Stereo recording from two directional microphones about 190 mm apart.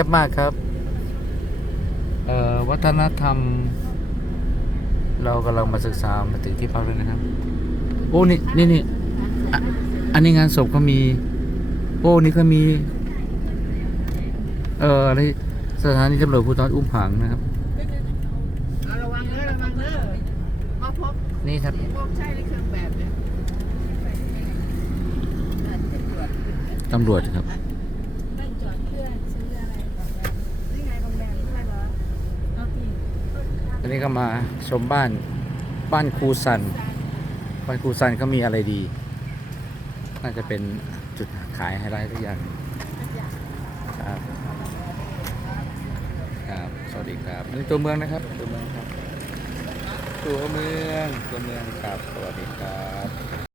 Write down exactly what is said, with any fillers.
มากครับเอ่อวัฒนธรรมเรากำลังมาศึกษามาถึงที่พักเลยนะครับโอ้นี่นี่นี่อันนี้งานศพก็มีโอ้นี่ก็มีเอ่ออะไรสถานีตำรวจภูธรอุ้มผางนะครับระวังเด้อระวังเด้อมาพบนี่ครับพบใช่ในเครื่องแบบเนี่ยตำรวจครับอันนี้ก็มาชมบ้านบ้านครูสันบ้านครูสันเขามีอะไรดีน่าจะเป็นจุดขายไฮไลท์ทุกอย่างครับครับสวัสดีครับนี่ตัวเมืองนะครับตัวเมืองครับตัวเมืองตัวเมืองครับสวัสดีครับ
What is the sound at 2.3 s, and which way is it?
Speech, 50° left (ahead or behind).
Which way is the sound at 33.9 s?
Centre (ahead or behind).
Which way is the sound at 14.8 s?
10° left (ahead or behind).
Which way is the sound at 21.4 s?
5° right (ahead or behind).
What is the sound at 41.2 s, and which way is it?
Speech, 15° left (ahead or behind).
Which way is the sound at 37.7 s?
10° left (ahead or behind).